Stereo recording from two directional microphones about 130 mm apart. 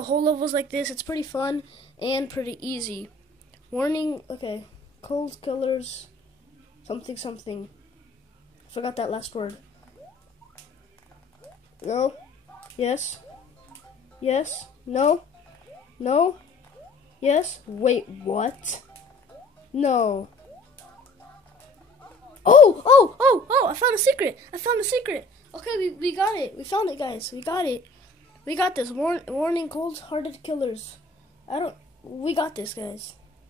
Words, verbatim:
whole level's like this. It's pretty fun and pretty easy. Warning, okay, cold killers, something something. Forgot that last word. No, yes, yes, no, no, yes, wait, what? No. Oh, oh, oh, oh, I found a secret. I found a secret. Okay, we, we got it. We found it, guys. We got it. We got this. Warn, warning, cold-hearted killers. I don't, we got this, guys.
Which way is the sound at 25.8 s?
30° left (ahead or behind).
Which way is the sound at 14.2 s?
60° left (ahead or behind).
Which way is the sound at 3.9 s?
35° left (ahead or behind).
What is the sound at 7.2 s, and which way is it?
A woman's voice, 50° left (ahead or behind).